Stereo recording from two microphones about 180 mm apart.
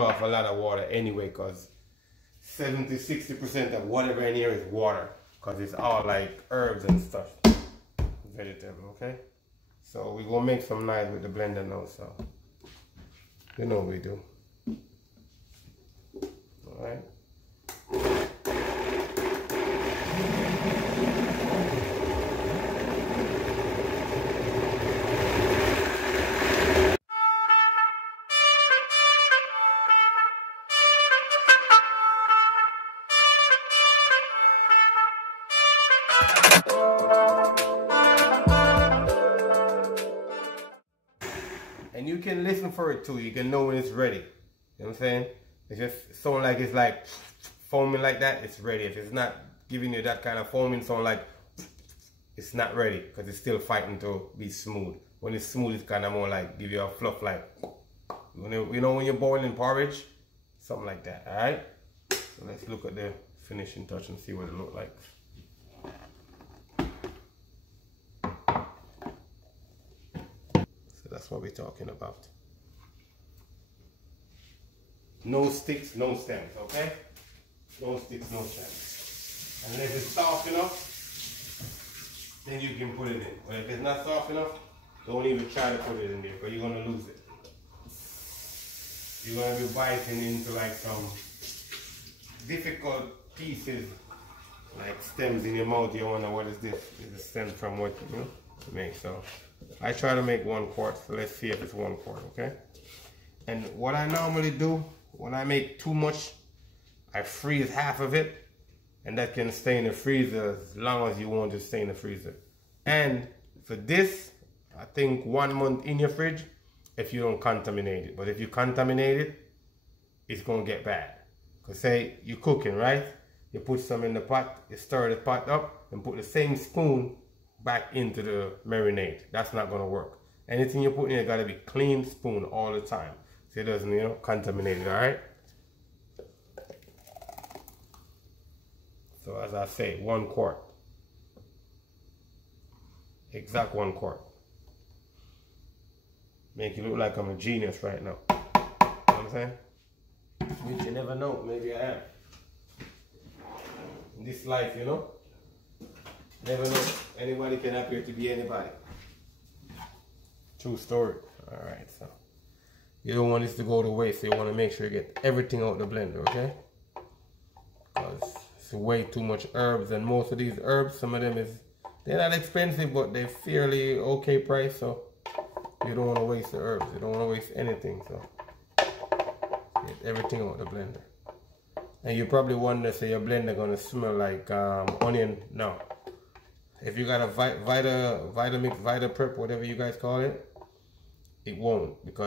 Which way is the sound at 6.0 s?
15° left (ahead or behind).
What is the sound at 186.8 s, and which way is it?
Speech, 30° left (ahead or behind).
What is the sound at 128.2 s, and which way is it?
Speech, 5° left (ahead or behind).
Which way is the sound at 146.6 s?
10° right (ahead or behind).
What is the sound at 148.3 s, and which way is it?
Music, 5° left (ahead or behind).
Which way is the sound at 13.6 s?
35° left (ahead or behind).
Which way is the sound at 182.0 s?
30° left (ahead or behind).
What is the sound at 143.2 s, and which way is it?
Speech, 10° right (ahead or behind).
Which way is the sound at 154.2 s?
15° right (ahead or behind).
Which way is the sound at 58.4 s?
20° left (ahead or behind).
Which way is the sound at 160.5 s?
15° left (ahead or behind).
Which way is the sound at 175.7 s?
20° left (ahead or behind).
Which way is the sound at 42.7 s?
20° left (ahead or behind).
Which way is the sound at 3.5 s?
30° right (ahead or behind).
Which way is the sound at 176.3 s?
20° left (ahead or behind).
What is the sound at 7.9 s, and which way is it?
Bouncing, 10° left (ahead or behind).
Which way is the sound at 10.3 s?
25° left (ahead or behind).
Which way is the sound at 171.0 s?
30° left (ahead or behind).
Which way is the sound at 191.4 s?
25° left (ahead or behind).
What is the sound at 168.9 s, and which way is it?
Speech, 30° left (ahead or behind).